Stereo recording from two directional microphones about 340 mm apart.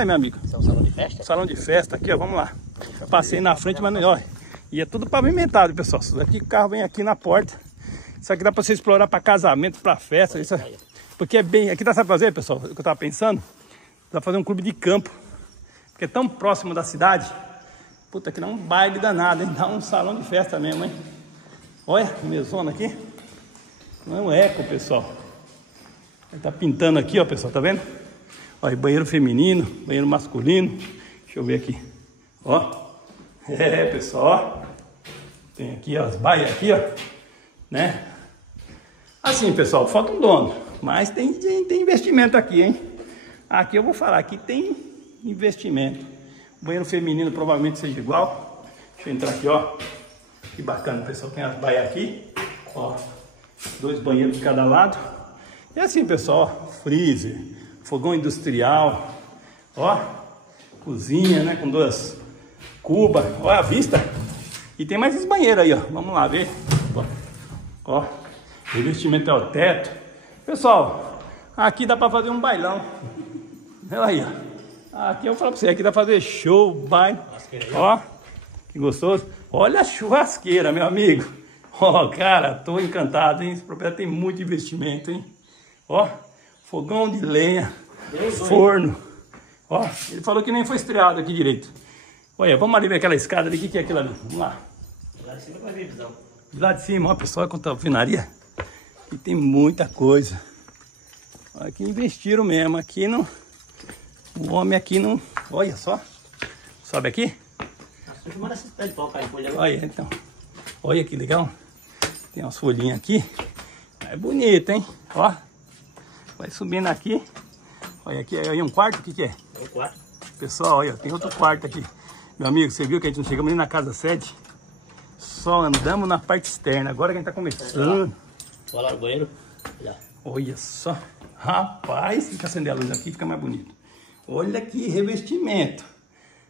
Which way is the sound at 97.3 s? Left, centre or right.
Centre.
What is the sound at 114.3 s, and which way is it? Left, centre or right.
Speech, centre.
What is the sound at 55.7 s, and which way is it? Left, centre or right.
A man's voice, right.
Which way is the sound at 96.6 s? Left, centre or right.
Right.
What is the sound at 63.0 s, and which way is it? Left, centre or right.
A man's voice, centre.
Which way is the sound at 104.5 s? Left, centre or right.
Centre.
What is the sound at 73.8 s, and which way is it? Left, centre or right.
A man's voice, centre.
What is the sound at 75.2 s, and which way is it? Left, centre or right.
A man's voice, centre.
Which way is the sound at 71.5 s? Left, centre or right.
Centre.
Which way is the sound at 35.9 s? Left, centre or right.
Centre.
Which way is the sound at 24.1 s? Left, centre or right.
Centre.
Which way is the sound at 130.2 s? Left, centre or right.
Centre.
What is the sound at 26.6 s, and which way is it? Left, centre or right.
A man's voice, centre.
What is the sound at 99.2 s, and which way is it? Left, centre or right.
Speech, centre.